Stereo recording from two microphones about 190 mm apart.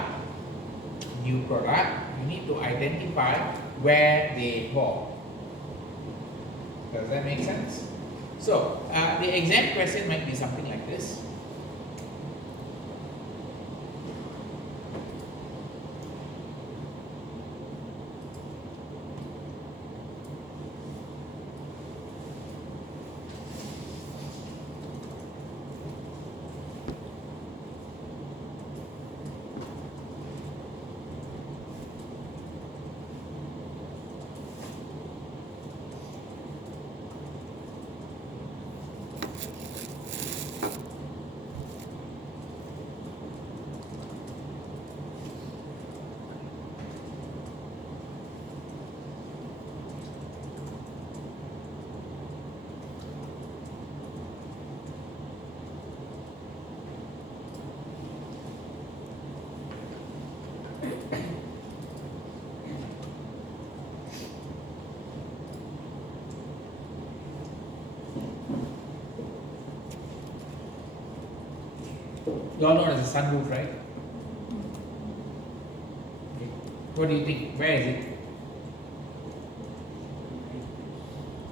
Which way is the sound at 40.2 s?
75° right (ahead or behind).